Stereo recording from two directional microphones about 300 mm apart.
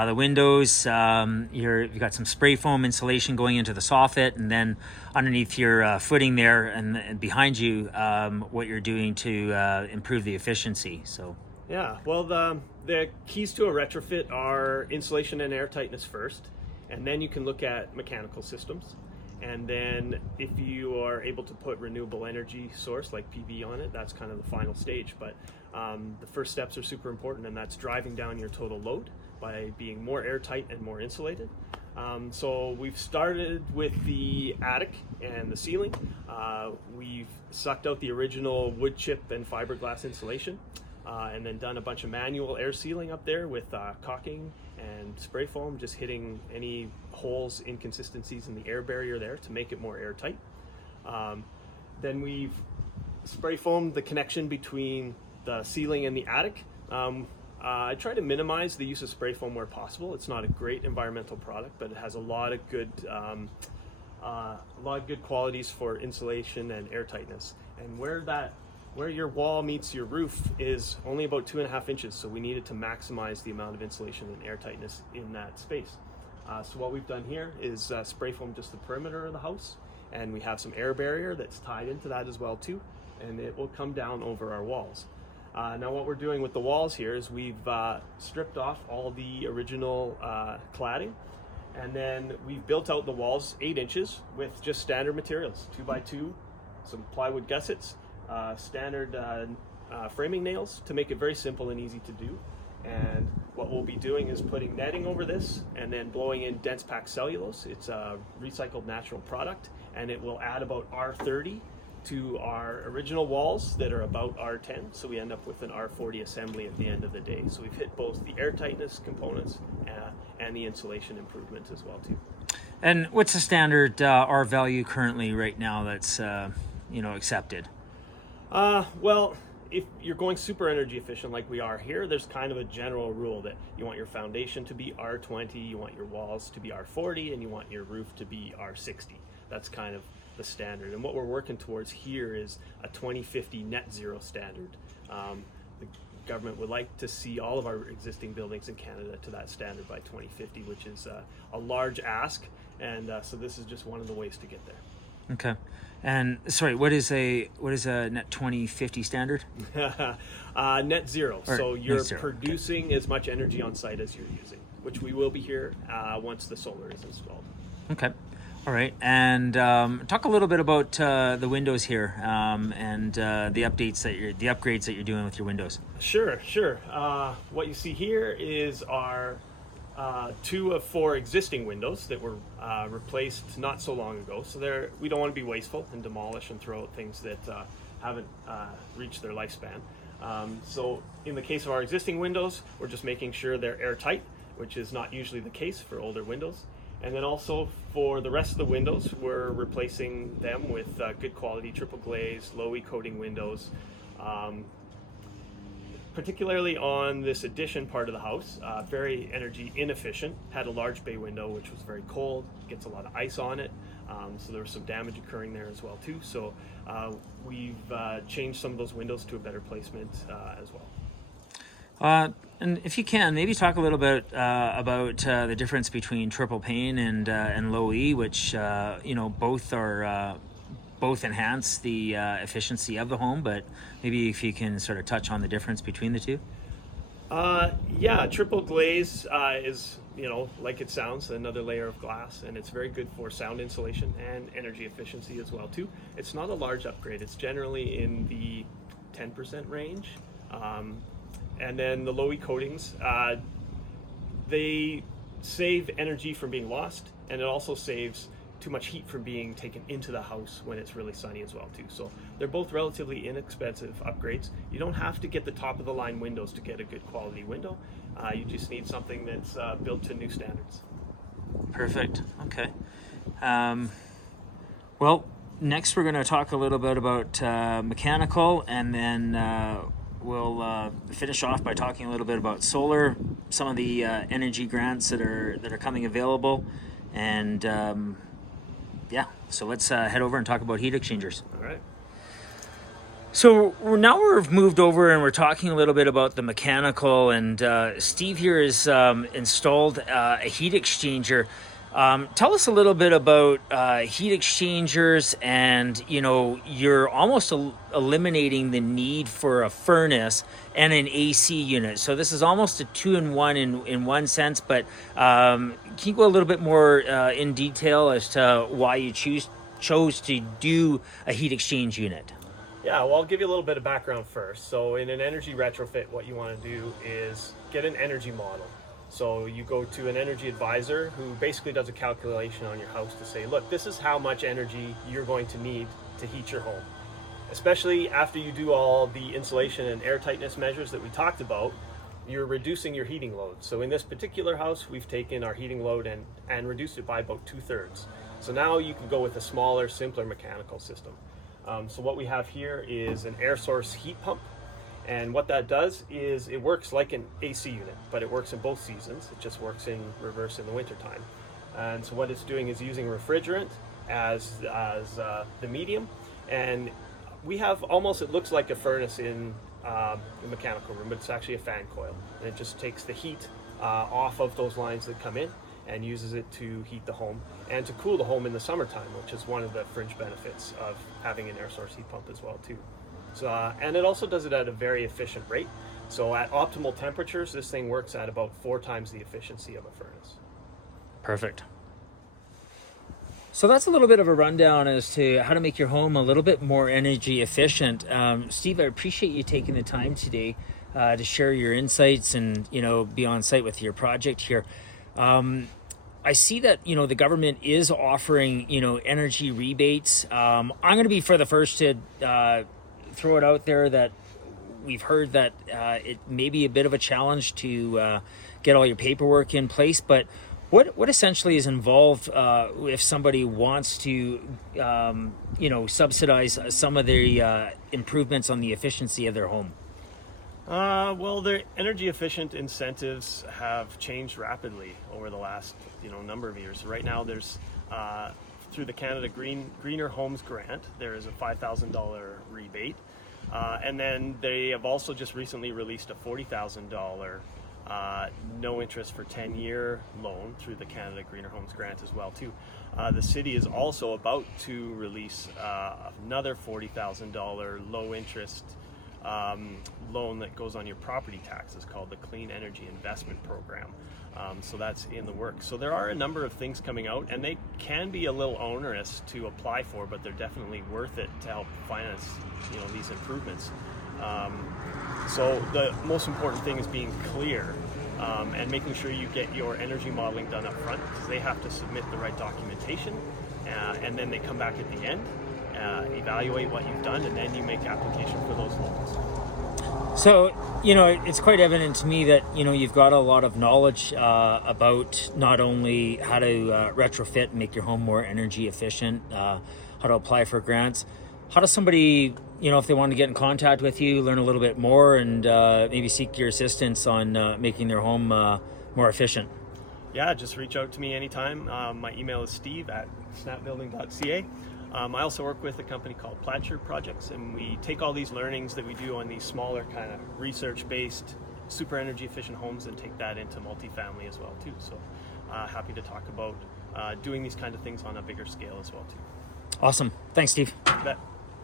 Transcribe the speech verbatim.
Uh, the windows, um, you're, you've got some spray foam insulation going into the soffit, and then underneath your uh, footing there and, and behind you, um, what you're doing to uh, improve the efficiency. So yeah, well, the, the keys to a retrofit are insulation and air tightness first, and then you can look at mechanical systems. And then if you are able to put renewable energy source like P V on it, that's kind of the final stage. But um, the first steps are super important, and that's driving down your total load by being more airtight and more insulated. Um, so we've started with the attic and the ceiling. Uh, we've sucked out the original wood chip and fiberglass insulation, uh, and then done a bunch of manual air sealing up there with uh, caulking and spray foam, just hitting any holes, inconsistencies in the air barrier there to make it more airtight. Um, then we've spray foamed the connection between the ceiling and the attic. Um, Uh, I try to minimize the use of spray foam where possible. It's not a great environmental product, but it has a lot of good, um, uh, a lot of good qualities for insulation and air tightness. And where that, where your wall meets your roof is only about two and a half inches, so we needed to maximize the amount of insulation and air tightness in that space. Uh, so what we've done here is uh, spray foam just the perimeter of the house, and we have some air barrier that's tied into that as well too, and it will come down over our walls. Uh, now what we're doing with the walls here is we've uh, stripped off all the original uh, cladding, and then we've built out the walls eight inches with just standard materials, two by two, some plywood gussets, uh, standard uh, uh, framing nails to make it very simple and easy to do. And what we'll be doing is putting netting over this and then blowing in dense pack cellulose. It's a recycled natural product, and it will add about R thirty to our original walls that are about R ten, so we end up with an R forty assembly at the end of the day. So we've hit both the air tightness components uh, and the insulation improvement as well too. And what's the standard uh, R value currently right now that's uh, you know accepted? Uh, well, if you're going super energy efficient like we are here, there's kind of a general rule that you want your foundation to be R twenty, you want your walls to be R forty, and you want your roof to be R sixty. That's kind of the standard, and what we're working towards here is a twenty fifty net zero standard. Um, the government would like to see all of our existing buildings in Canada to that standard by twenty fifty, which is uh, a large ask, and uh, so this is just one of the ways to get there. Okay. And sorry, what is a what is a net twenty fifty standard? uh, net zero. Or so you're zero. producing okay. as much energy on site as you're using, which we will be here uh, once the solar is installed. Okay. All right, and um, talk a little bit about uh, the windows here um, and uh, the updates that you're, the upgrades that you're doing with your windows. Sure, sure. Uh, what you see here is our uh, two of four existing windows that were uh, replaced not so long ago. So they're, we don't want to be wasteful and demolish and throw out things that uh, haven't uh, reached their lifespan. Um, so in the case of our existing windows, we're just making sure they're airtight, which is not usually the case for older windows. And then also for the rest of the windows, we're replacing them with uh, good quality triple glaze, low E coating windows. Um, particularly on this addition part of the house, uh, very energy inefficient, had a large bay window which was very cold, gets a lot of ice on it, um, so there was some damage occurring there as well too. So uh, we've uh, changed some of those windows to a better placement uh, as well. Uh, and if you can, maybe talk a little bit uh, about uh, the difference between triple pane and uh, and low E, which uh, you know both are uh, both enhance the uh, efficiency of the home. But maybe if you can sort of touch on the difference between the two. Uh, yeah, triple glaze uh, is you know like it sounds, another layer of glass, and it's very good for sound insulation and energy efficiency as well too. It's not a large upgrade; it's generally in the ten percent range. Um, And then the low E coatings, uh, they save energy from being lost, and it also saves too much heat from being taken into the house when it's really sunny as well too. So they're both relatively inexpensive upgrades. You don't have to get the top of the line windows to get a good quality window. Uh, you just need something that's uh, built to new standards. Perfect. Okay. Um, Well, next we're going to talk a little bit about uh, mechanical, and then uh, we'll uh, finish off by talking a little bit about solar, some of the uh, energy grants that are that are coming available, and um, yeah, so let's uh, head over and talk about heat exchangers. All right. So now we've moved over and we're talking a little bit about the mechanical, and uh, Steve here has um, installed uh, a heat exchanger. Um, tell us a little bit about uh, heat exchangers, and you know, you're almost el- eliminating the need for a furnace and an A C unit. So this is almost a two-in-one in, in one sense, but um, can you go a little bit more uh, in detail as to why you choose chose to do a heat exchange unit? Yeah, well, I'll give you a little bit of background first. So in an energy retrofit, what you want to do is get an energy model. So you go to an energy advisor who basically does a calculation on your house to say, look, this is how much energy you're going to need to heat your home. Especially after you do all the insulation and air tightness measures that we talked about, you're reducing your heating load. So in this particular house, we've taken our heating load and, and reduced it by about two thirds. So now you can go with a smaller, simpler mechanical system. Um, so what we have here is an air source heat pump, and what that does is it works like an A C unit, but it works in both seasons. It just works in reverse in the winter time. And so what it's doing is using refrigerant as as uh, the medium, and we have almost, it looks like a furnace in um, the mechanical room, but it's actually a fan coil, and it just takes the heat uh, off of those lines that come in and uses it to heat the home and to cool the home in the summertime, which is one of the fringe benefits of having an air source heat pump as well too. So, uh, and it also does it at a very efficient rate. So at optimal temperatures, this thing works at about four times the efficiency of a furnace. Perfect. So that's a little bit of a rundown as to how to make your home a little bit more energy efficient. Um, Steve, I appreciate you taking the time today uh, to share your insights and, you know, be on site with your project here. Um, I see that, you know, the government is offering, you know, energy rebates. Um, I'm going to be for the first to uh, throw it out there that we've heard that uh, it may be a bit of a challenge to uh, get all your paperwork in place. But what what essentially is involved uh, if somebody wants to, um, you know, subsidize some of the uh, improvements on the efficiency of their home? Uh, well, the energy efficient incentives have changed rapidly over the last, you know, number of years. Right now, there's uh, through the Canada Green Greener Homes Grant, there is a five thousand dollars rebate, uh, and then they have also just recently released a forty thousand dollars uh, no interest for ten year loan through the Canada Greener Homes Grant as well too. Uh, the city is also about to release uh, another forty thousand dollars low interest Um, loan that goes on your property taxes called the Clean Energy Investment Program. Um, so that's in the works. So there are a number of things coming out, and they can be a little onerous to apply for, but they're definitely worth it to help finance, you know, these improvements. Um, so the most important thing is being clear um, and making sure you get your energy modeling done up front, because they have to submit the right documentation, uh, and then they come back at the end. Uh, evaluate what you've done, and then you make application for those loans. So, you know, it's quite evident to me that, you know, you've got a lot of knowledge uh, about not only how to uh, retrofit and make your home more energy efficient, uh, how to apply for grants. How does somebody, you know, if they want to get in contact with you, learn a little bit more, and uh, maybe seek your assistance on uh, making their home uh, more efficient? Yeah, just reach out to me anytime. Um, my email is steve at snap building dot c a. Um, I also work with a company called Platcher Projects, and we take all these learnings that we do on these smaller kind of research-based, super energy efficient homes and take that into multifamily as well too. So uh, happy to talk about uh, doing these kind of things on a bigger scale as well too. Awesome. Thanks, Steve. You bet.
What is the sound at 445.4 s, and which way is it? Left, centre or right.
Speech, left.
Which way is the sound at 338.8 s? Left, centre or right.
Right.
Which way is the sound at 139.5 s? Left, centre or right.
Centre.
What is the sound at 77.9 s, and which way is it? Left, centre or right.
Speech, centre.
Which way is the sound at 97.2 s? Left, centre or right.
Centre.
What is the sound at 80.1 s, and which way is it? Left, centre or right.
Speech, centre.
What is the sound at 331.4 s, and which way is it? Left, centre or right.
Speech, centre.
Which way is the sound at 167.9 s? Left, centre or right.
Centre.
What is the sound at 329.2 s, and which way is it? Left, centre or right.
Speech, centre.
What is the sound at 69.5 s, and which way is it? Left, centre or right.
Speech, centre.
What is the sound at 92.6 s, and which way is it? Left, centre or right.
Speech, centre.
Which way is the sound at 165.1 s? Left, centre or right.
Centre.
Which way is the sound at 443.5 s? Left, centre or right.
Centre.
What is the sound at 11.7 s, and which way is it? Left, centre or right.
Speech, centre.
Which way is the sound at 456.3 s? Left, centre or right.
Centre.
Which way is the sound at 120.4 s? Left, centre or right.
Centre.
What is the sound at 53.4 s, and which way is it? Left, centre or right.
Speech, centre.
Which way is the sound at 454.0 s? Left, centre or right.
Centre.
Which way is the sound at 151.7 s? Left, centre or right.
Centre.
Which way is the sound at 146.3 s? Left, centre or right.
Centre.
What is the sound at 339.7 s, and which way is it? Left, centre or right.
Speech, centre.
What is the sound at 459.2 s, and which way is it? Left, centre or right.
Speech, centre.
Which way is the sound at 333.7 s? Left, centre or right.
Centre.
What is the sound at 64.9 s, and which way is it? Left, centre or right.
Speech, centre.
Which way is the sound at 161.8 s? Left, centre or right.
Centre.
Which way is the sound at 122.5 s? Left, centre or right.
Centre.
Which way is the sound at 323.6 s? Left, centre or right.
Centre.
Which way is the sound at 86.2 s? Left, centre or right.
Centre.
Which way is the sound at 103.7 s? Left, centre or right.
Centre.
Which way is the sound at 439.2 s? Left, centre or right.
Centre.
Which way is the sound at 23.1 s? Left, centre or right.
Centre.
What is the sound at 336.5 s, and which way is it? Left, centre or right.
Speech, centre.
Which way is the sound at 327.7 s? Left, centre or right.
Centre.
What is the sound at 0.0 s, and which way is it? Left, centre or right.
Speech, centre.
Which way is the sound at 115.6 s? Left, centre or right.
Centre.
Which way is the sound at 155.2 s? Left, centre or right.
Centre.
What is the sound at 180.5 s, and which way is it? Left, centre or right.
Speech, centre.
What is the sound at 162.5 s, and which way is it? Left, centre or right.
Speech, centre.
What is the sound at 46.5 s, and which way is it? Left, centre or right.
Speech, centre.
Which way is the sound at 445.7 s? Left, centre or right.
Centre.